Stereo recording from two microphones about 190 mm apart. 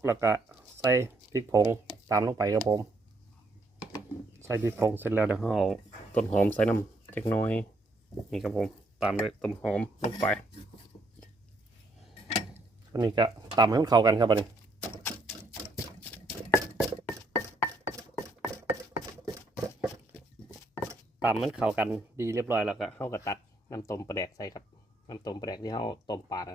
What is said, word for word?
แล้วก็ใส่พริกผงตามลงไปครับผมใส่พริกผงเสร็จแล้วเดี๋ยวเราเอาต้นหอมใส่น้ำเล็กน้อยนี่ครับผมตามด้วยต้นหอมลงไปอันนี้ก็ตามให้มันเข้ากันครับอันนี้ตามมันเข้ากันดีเรียบร้อยแล้วก็เข้ากับตัดน้ำต้มปลาแดกใส่ครับน้ำต้มปลาแดกที่เขาต้มปลา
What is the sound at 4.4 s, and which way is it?
Speech, 15° right (ahead or behind).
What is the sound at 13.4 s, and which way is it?
Speech, 20° right (ahead or behind).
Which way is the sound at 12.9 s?
20° right (ahead or behind).